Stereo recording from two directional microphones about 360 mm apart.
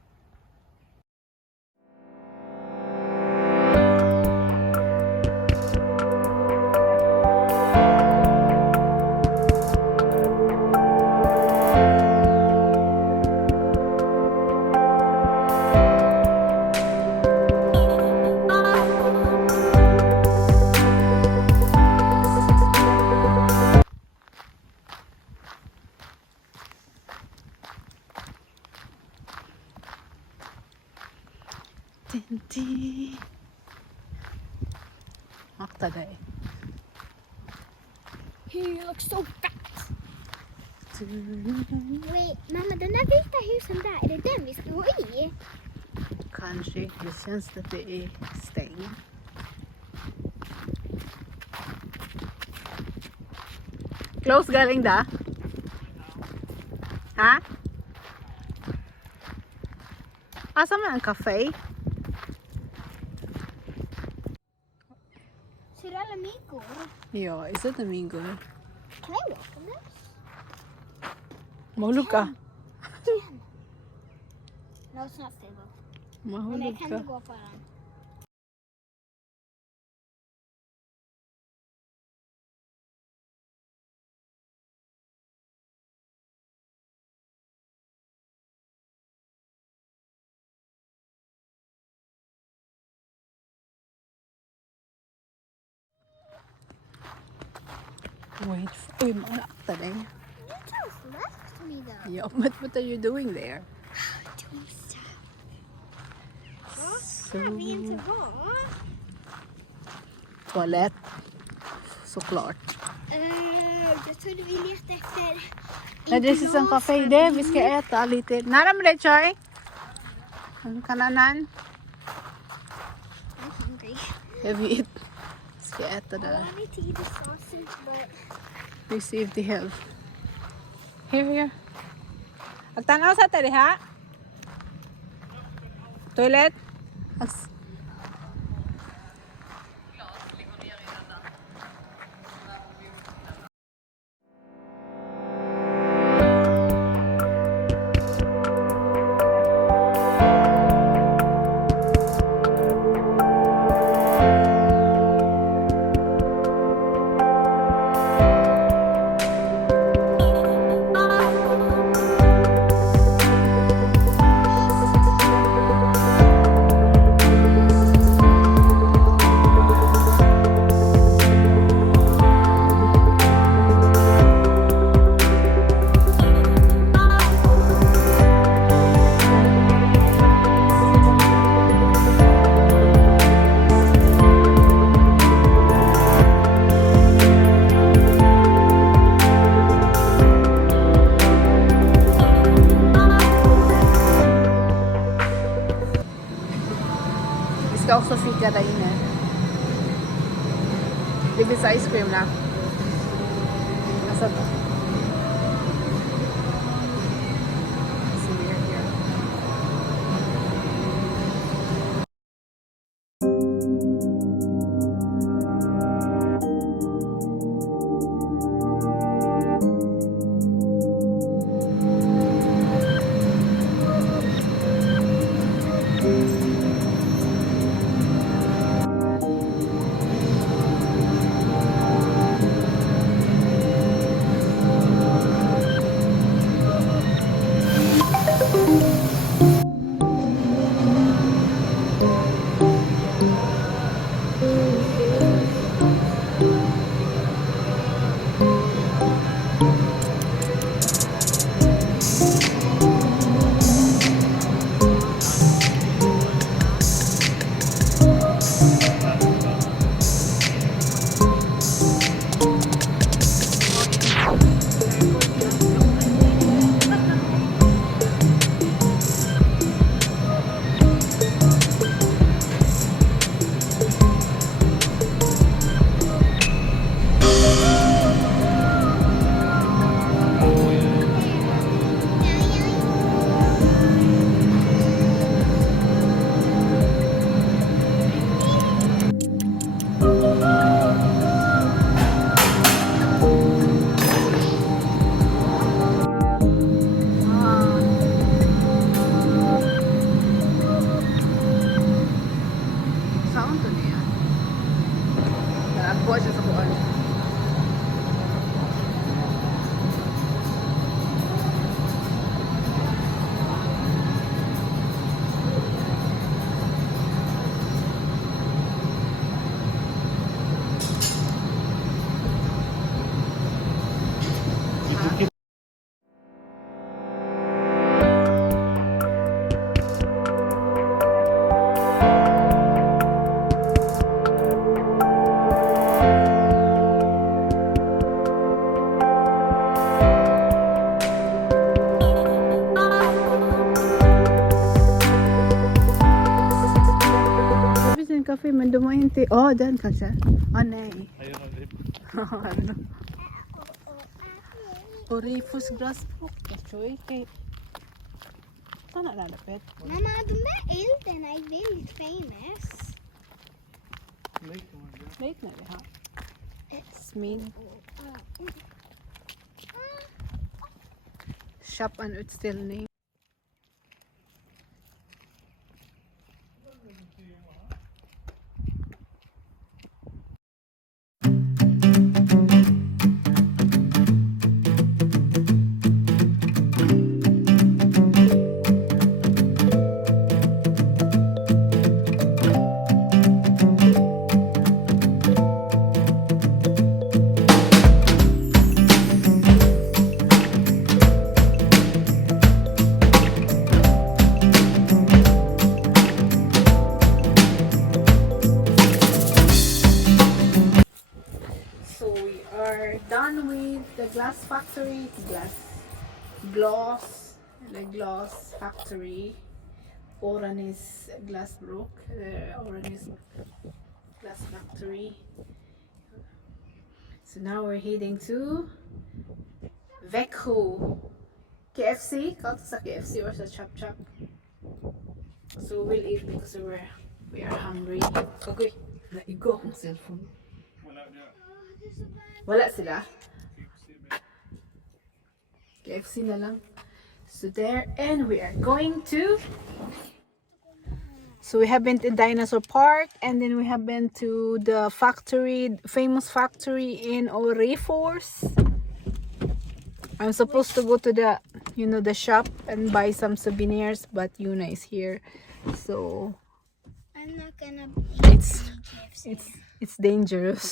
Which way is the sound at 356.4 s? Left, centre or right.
Centre.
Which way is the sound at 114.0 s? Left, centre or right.
Left.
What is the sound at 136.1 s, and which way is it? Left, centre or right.
Speech, centre.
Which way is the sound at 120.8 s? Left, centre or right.
Centre.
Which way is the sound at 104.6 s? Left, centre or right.
Left.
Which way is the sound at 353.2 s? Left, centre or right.
Centre.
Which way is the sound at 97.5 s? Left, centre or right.
Centre.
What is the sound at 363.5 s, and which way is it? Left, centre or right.
Walk, centre.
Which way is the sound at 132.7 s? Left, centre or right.
Centre.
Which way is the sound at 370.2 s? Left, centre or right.
Centre.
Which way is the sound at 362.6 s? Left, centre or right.
Centre.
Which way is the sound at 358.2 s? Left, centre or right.
Centre.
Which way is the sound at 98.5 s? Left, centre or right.
Centre.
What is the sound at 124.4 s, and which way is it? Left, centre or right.
Speech, centre.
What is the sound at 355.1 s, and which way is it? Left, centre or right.
Speech, centre.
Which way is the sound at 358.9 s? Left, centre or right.
Centre.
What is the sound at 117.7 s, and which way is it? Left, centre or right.
Speech, centre.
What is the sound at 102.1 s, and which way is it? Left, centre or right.
Speech, centre.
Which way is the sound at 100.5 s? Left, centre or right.
Centre.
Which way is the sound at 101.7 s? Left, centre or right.
Centre.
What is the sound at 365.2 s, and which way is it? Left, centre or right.
Speech, centre.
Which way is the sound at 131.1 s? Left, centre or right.
Centre.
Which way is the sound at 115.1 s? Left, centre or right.
Centre.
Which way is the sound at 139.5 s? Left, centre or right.
Centre.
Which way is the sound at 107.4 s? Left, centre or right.
Left.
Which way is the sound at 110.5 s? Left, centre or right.
Centre.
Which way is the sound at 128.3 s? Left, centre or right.
Centre.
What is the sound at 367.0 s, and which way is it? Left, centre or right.
Speech, centre.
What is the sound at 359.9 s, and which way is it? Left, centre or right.
A child's voice, centre.